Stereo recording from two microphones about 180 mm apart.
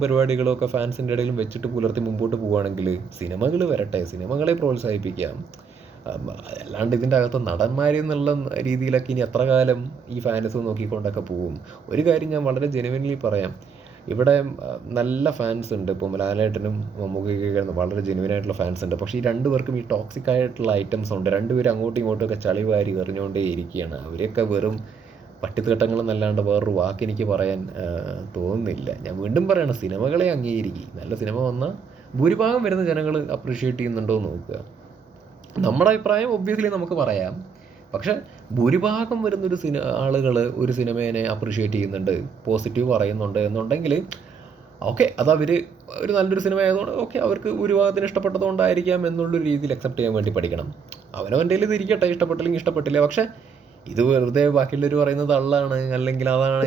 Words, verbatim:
പരിപാടികളൊക്കെ ഫാൻസിൻ്റെ ഇടയിലും വെച്ചിട്ട് പുലർത്തി മുമ്പോട്ട് പോവുകയാണെങ്കിൽ സിനിമകൾ വരട്ടെ, സിനിമകളെ പ്രോത്സാഹിപ്പിക്കാം. അല്ലാണ്ട് ഇതിൻ്റെ അകത്ത് നടന്മാരെന്നുള്ള രീതിയിലൊക്കെ ഇനി എത്ര കാലം ഈ ഫാൻസ് നോക്കിക്കൊണ്ടൊക്കെ പോവും? ഒരു കാര്യം ഞാൻ വളരെ ജെനുവിൻലി പറയാം, ഇവിടെ നല്ല ഫാൻസ് ഉണ്ട്. ഇപ്പോൾ ലാലേട്ടനും മമ്മൂക്കയ്ക്കും വളരെ ജെനുവിനായിട്ടുള്ള ഫാൻസ് ഉണ്ട്. പക്ഷേ ഈ രണ്ടുപേർക്കും ഈ ടോക്സിക് ആയിട്ടുള്ള ഐറ്റംസ് ഉണ്ട്. രണ്ടുപേരും അങ്ങോട്ടും ഇങ്ങോട്ടും ഒക്കെ ചളി വാരി എറിഞ്ഞുകൊണ്ടേ ഇരിക്കുകയാണ്. അവരെയൊക്കെ വെറും പട്ടിത്തട്ടങ്ങളെന്നല്ലാണ്ട് വേറൊരു വാക്ക് എനിക്ക് പറയാൻ തോന്നുന്നില്ല. ഞാൻ വീണ്ടും പറയണം, സിനിമകളെ അംഗീകരിക്കുക. നല്ല സിനിമ വന്നാൽ ഭൂരിഭാഗം വരുന്ന ജനങ്ങൾ അപ്രീഷിയേറ്റ് ചെയ്യുന്നുണ്ടോ എന്ന് നോക്കുക. നമ്മുടെ അഭിപ്രായം ഒബ്വിയസ്ലി നമുക്ക് പറയാം, പക്ഷേ ഭൂരിഭാഗം വരുന്നൊരു സിനി ആളുകൾ ഒരു സിനിമേനെ അപ്രീഷിയേറ്റ് ചെയ്യുന്നുണ്ട്, പോസിറ്റീവ് പറയുന്നുണ്ട് എന്നുണ്ടെങ്കിൽ ഓക്കെ, അത് അവർ ഒരു നല്ലൊരു സിനിമ ആയതുകൊണ്ട് ഓക്കെ, അവർക്ക് ഭൂരിഭാഗത്തിന് ഇഷ്ടപ്പെട്ടതുകൊണ്ടായിരിക്കാം എന്നുള്ളൊരു രീതിയിൽ അക്സെപ്റ്റ് ചെയ്യാൻ വേണ്ടി പഠിക്കണം. അവനവൻ്റെ ഇത് ഇരിക്കട്ടെ, ഇഷ്ടപ്പെട്ടില്ലെങ്കിൽ ഇഷ്ടപ്പെട്ടില്ല. പക്ഷേ ഇത് വെറുതെ ബാക്കിയുള്ളവർ പറയുന്നത് അള്ളാണ് അല്ലെങ്കിൽ അതാണ്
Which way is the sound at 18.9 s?
5° right (ahead or behind).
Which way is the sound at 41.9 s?
5° right (ahead or behind).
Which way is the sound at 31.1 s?
5° right (ahead or behind).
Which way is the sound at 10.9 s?
5° right (ahead or behind).